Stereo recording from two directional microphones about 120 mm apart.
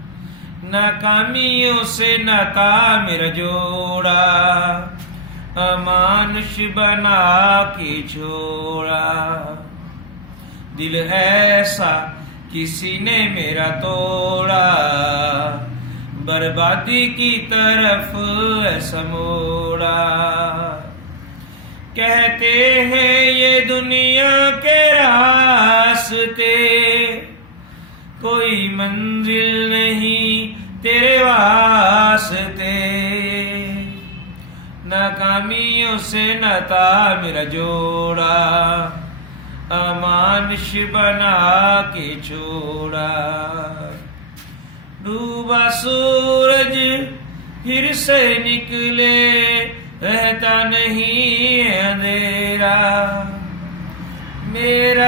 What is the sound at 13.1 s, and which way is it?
Speech, 45° right (ahead or behind).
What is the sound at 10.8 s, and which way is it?
Speech, 45° right (ahead or behind).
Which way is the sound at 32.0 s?
35° right (ahead or behind).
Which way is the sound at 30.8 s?
40° right (ahead or behind).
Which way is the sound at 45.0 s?
40° right (ahead or behind).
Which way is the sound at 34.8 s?
40° right (ahead or behind).